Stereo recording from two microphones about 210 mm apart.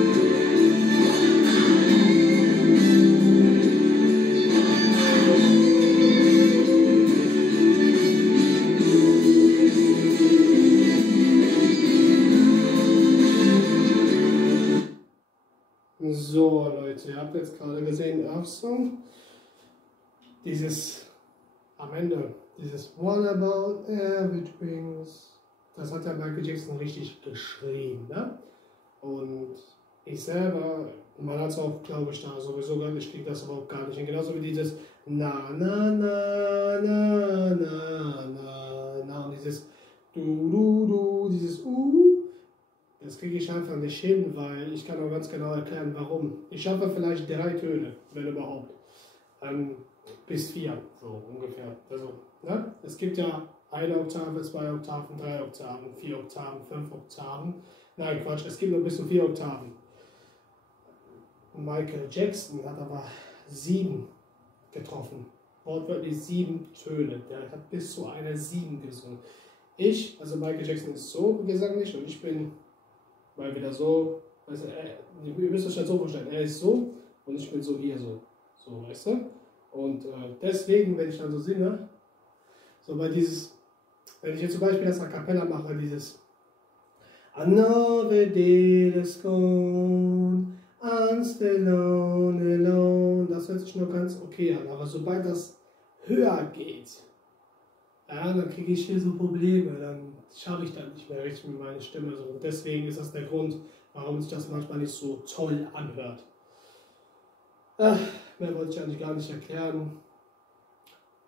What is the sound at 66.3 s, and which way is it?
Speech, 15° right (ahead or behind).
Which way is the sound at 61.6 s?
20° right (ahead or behind).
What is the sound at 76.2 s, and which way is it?
Speech, 15° right (ahead or behind).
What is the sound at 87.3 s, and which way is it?
Speech, 20° right (ahead or behind).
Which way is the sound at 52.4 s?
20° right (ahead or behind).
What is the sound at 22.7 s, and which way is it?
Mantra, 20° right (ahead or behind).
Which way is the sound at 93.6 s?
20° right (ahead or behind).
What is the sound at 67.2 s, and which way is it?
Speech, 15° right (ahead or behind).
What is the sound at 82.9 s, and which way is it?
Speech, 20° right (ahead or behind).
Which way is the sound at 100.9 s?
20° right (ahead or behind).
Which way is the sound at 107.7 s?
20° right (ahead or behind).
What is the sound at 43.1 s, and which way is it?
Mantra, 20° right (ahead or behind).